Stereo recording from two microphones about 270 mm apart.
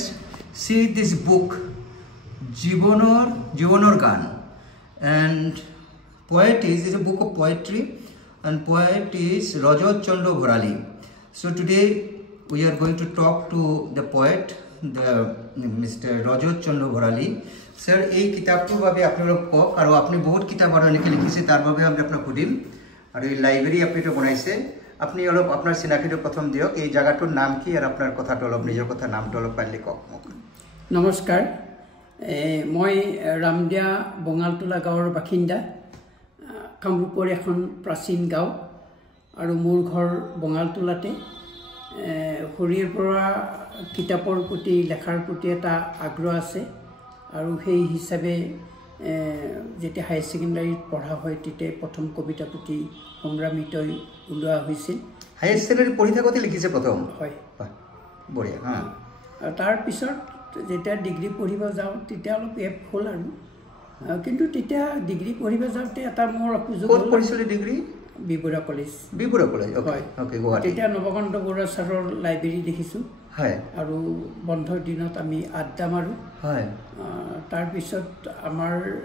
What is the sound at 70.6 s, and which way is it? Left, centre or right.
A man's voice, centre.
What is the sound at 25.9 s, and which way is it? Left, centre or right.
A man's voice, centre.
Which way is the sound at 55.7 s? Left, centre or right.
Centre.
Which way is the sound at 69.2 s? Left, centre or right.
Centre.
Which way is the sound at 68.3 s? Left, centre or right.
Centre.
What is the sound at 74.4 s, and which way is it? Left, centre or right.
A man's voice, centre.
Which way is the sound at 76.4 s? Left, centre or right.
Centre.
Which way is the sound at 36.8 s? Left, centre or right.
Centre.